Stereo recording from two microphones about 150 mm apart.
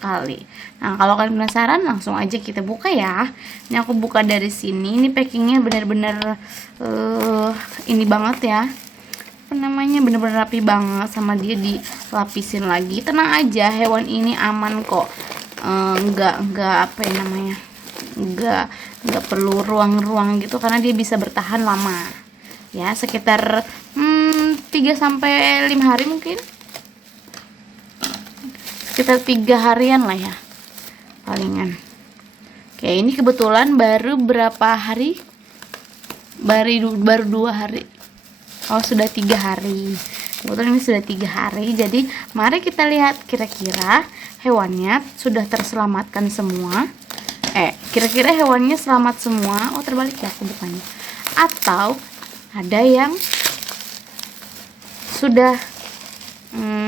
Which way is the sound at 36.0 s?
Centre (ahead or behind).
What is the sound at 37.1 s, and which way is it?
Speech, centre (ahead or behind).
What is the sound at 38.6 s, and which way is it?
Speech, centre (ahead or behind).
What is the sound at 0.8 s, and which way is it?
Speech, 5° right (ahead or behind).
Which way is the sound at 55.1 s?
Centre (ahead or behind).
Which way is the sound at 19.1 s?
Centre (ahead or behind).